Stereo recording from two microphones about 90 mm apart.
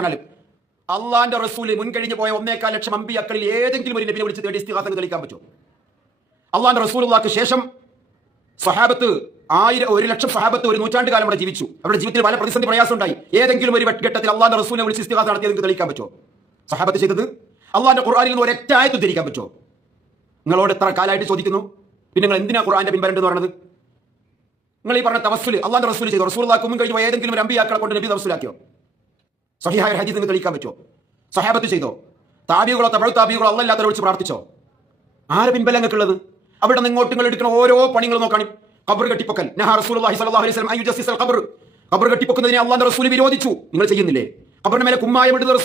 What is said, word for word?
അള്ളാന്റെ റസൂല് മുൻകഴിഞ്ഞു പോയ ഒന്നേക്കാൽ ലക്ഷം അമ്പിയാക്കളിൽ ഏതെങ്കിലും ഒരു നബിയെ വിളിച്ച് തേടി ഇസ്തിഗാസ തെളിയിക്കാൻ പറ്റുമോ? അള്ളാന്റെ റസൂലുള്ളാഹിക്ക് ശേഷം സ്വഹാബത്ത് ആയിരം ഒരു ലക്ഷം സ്വഹാബത്ത് ഒരു നൂറ്റാണ്ട് കാലം അവിടെ ജീവിച്ചു. അവരുടെ ജീവിതത്തിൽ പല പ്രതിസന്ധി പ്രയാസം ഉണ്ടായി. ഏതെങ്കിലും ഒരു ഘട്ടത്തിൽ അള്ളാന്റെ റസൂലിനെ വിളിച്ച് ഇസ്തിഗാസ നടത്തിയത് നിങ്ങൾക്ക് തെളിയിക്കാൻ പറ്റുമോ? സ്വഹാബത്ത് ചെയ്തത് അള്ളാന്റെ ഖുർആനിൽ നിന്ന് ഒരൊറ്റ ആയത്ത് ഉദ്ധരിക്കാൻ പറ്റുമോ? നിങ്ങളോട് എത്ര കാലമായിട്ട് ചോദിക്കുന്നു, പിന്നെ നിങ്ങൾ എന്തിനാ ഖുർആന്റെ പിൻവരേണ്ടത് പറയുന്നത്? നിങ്ങൾ ഈ പറഞ്ഞ തവസ്സുൽ അള്ളാന്റെ റസൂൽ ചെയ്തു. റസൂലുള്ളാഹിക്ക് മുൻ കഴിഞ്ഞ ഏതെങ്കിലും ഒരു അമ്പിയാക്കളെ കൊണ്ട് നബി തവസ്സുലാക്കിയോ? സഹിഹായ ഹദീസ് നിങ്ങൾക്ക് തെളിയിക്കാൻ പറ്റുമോ? സ്വഹാബത്ത് ചെയ്തോ? താബികളോ തബഉ താബികളോ അല്ലാത്തവരെ വിളിച്ച് പ്രാർത്ഥിച്ചോ? ആരെ പിൻബലം നിങ്ങൾക്കുള്ളത്? അവിടെ നിന്ന് ഇങ്ങോട്ട് നിങ്ങൾ എടുക്കുന്ന ഓരോ പണികളും നോക്കണം. ഖബർ കെട്ടിപ്പൊക്കൽ, നഹാ റസൂലുള്ളാഹി സ്വല്ലല്ലാഹു അലൈഹി വസല്ലം അൻ യുജസ്സിസൽ ഖബർ, ഖബർ കെട്ടിപ്പൊക്കുന്നതിനെ അള്ളാന്റെ റസൂൽ വിരോധിച്ചു. നിങ്ങൾ ചെയ്യുന്നില്ലേ? ഖബറിന്റെ മേലെ കുമ്മായം ഇടുന്ന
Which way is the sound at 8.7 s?
25° right (ahead or behind).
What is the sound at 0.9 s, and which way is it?
A man's voice, 20° right (ahead or behind).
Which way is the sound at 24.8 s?
25° right (ahead or behind).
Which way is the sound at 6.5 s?
25° right (ahead or behind).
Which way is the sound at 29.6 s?
30° right (ahead or behind).